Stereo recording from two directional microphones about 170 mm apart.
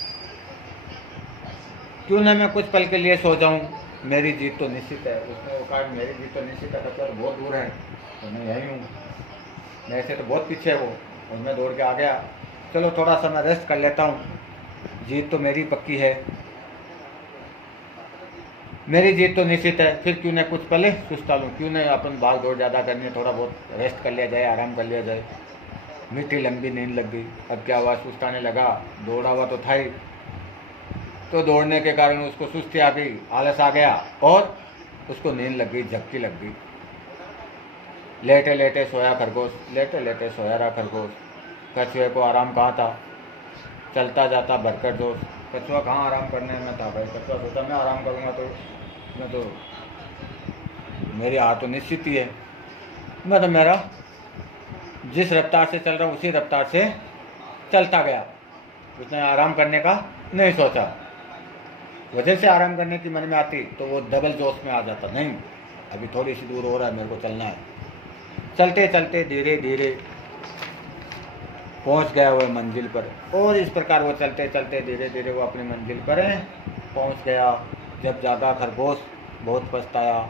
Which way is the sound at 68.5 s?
40° left (ahead or behind).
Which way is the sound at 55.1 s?
40° left (ahead or behind).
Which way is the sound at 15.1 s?
40° left (ahead or behind).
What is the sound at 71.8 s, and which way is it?
A man's voice, 40° left (ahead or behind).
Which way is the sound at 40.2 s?
50° left (ahead or behind).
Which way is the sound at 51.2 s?
40° left (ahead or behind).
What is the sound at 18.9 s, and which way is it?
Speech, 50° left (ahead or behind).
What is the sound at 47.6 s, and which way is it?
A man's voice, 50° left (ahead or behind).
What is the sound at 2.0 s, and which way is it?
A man's voice, 40° left (ahead or behind).